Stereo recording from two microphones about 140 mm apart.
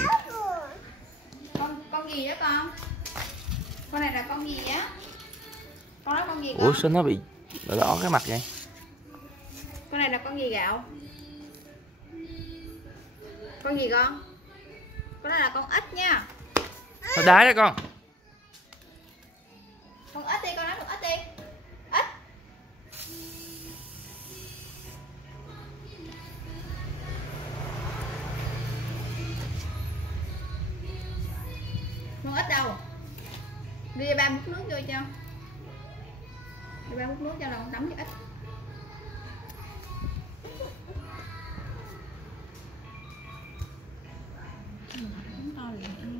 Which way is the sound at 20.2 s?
90° left.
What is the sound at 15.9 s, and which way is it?
A woman's voice, 65° left (ahead or behind).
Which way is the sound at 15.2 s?
90° left.